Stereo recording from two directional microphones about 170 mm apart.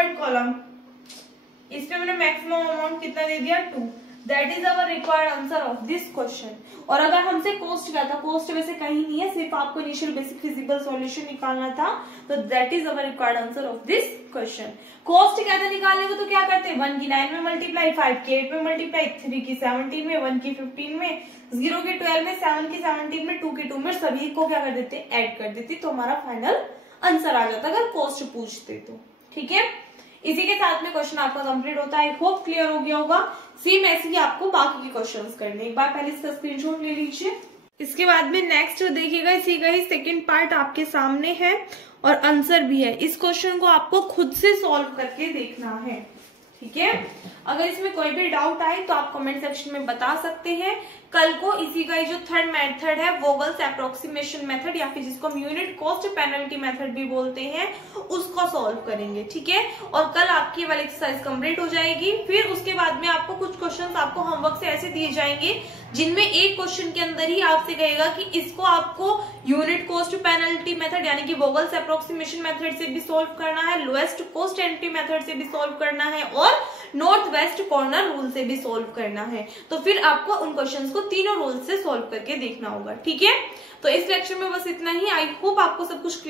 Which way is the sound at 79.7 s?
5° right (ahead or behind).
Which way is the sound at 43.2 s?
60° right (ahead or behind).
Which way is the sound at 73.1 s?
5° right (ahead or behind).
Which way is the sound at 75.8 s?
5° right (ahead or behind).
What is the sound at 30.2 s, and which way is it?
A woman's voice, 10° right (ahead or behind).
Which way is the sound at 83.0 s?
Centre (ahead or behind).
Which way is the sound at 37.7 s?
75° right (ahead or behind).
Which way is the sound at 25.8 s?
20° right (ahead or behind).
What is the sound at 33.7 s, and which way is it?
A woman's voice, 25° right (ahead or behind).